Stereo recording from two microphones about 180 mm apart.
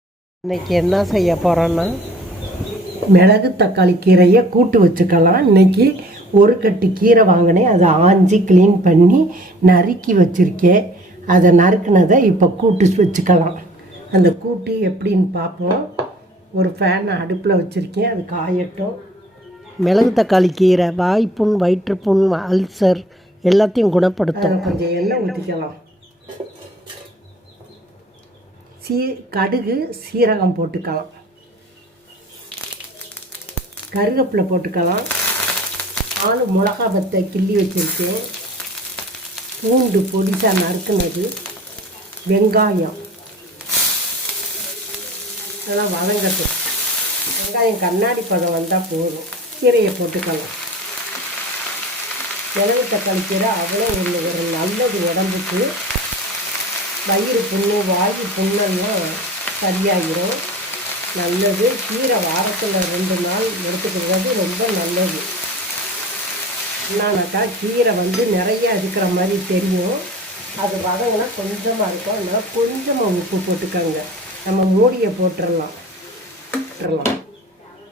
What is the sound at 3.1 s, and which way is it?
A woman's voice, 65° right (ahead or behind).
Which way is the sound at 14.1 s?
60° right (ahead or behind).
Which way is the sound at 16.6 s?
65° right (ahead or behind).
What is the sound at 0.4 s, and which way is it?
Speech, centre (ahead or behind).